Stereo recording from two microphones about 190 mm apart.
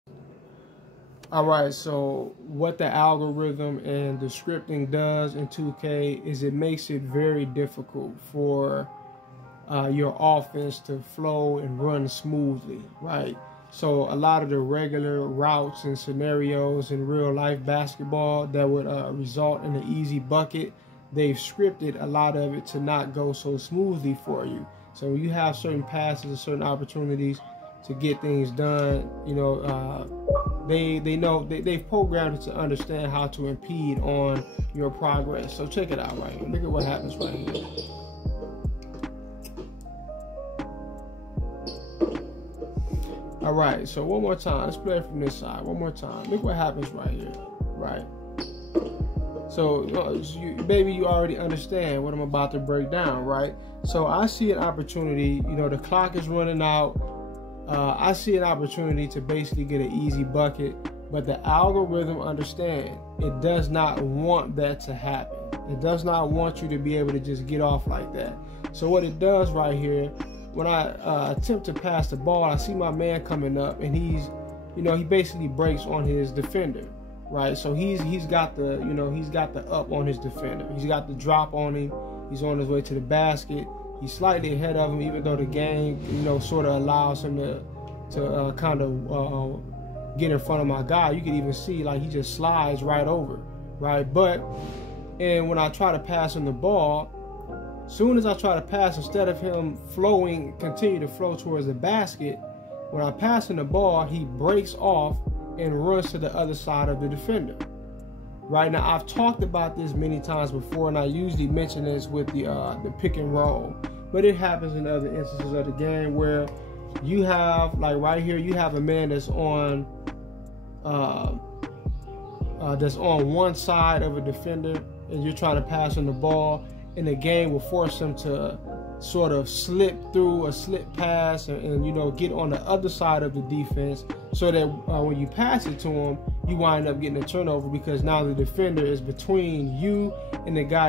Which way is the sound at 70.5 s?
35° left (ahead or behind).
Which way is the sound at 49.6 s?
35° left (ahead or behind).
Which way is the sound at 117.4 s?
35° left (ahead or behind).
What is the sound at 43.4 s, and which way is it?
Speech, 40° left (ahead or behind).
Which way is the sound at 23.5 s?
40° left (ahead or behind).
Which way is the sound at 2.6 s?
35° left (ahead or behind).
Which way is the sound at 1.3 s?
20° left (ahead or behind).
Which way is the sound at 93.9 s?
35° left (ahead or behind).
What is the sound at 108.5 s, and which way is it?
Speech, 40° left (ahead or behind).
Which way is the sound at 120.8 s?
40° left (ahead or behind).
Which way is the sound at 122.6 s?
40° left (ahead or behind).